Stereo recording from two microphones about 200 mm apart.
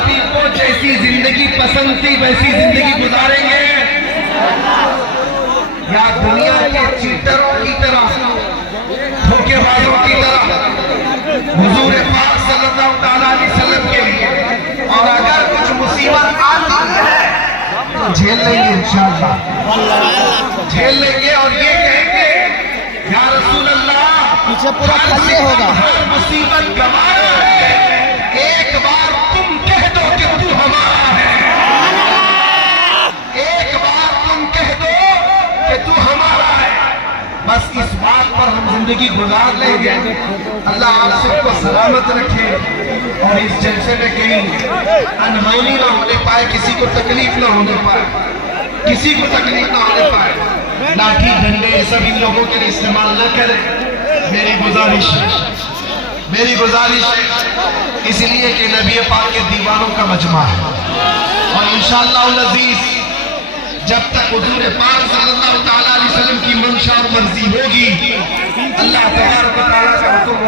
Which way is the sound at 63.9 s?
50° right (ahead or behind).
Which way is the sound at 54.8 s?
30° right (ahead or behind).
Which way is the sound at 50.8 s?
45° right (ahead or behind).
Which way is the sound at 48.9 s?
60° right (ahead or behind).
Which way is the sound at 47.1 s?
60° right (ahead or behind).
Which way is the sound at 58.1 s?
15° right (ahead or behind).